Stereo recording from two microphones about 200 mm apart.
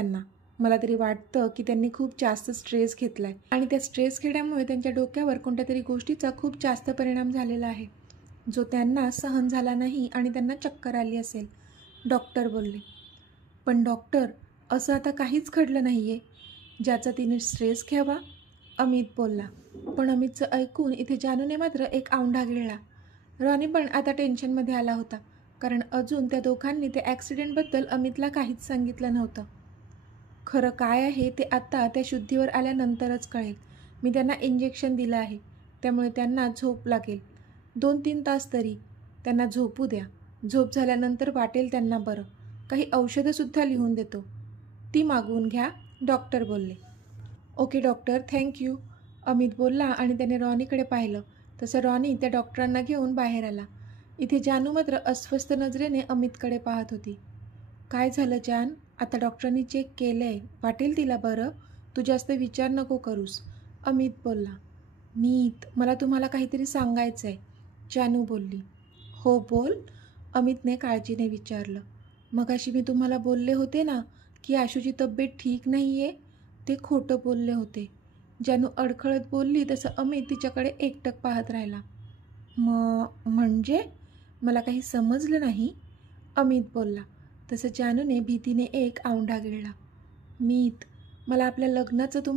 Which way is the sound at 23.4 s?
45° right (ahead or behind).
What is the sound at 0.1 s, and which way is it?
A woman's voice, 45° right (ahead or behind).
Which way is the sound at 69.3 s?
45° right (ahead or behind).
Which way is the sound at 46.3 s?
45° right (ahead or behind).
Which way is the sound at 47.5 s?
45° right (ahead or behind).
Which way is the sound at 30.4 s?
45° right (ahead or behind).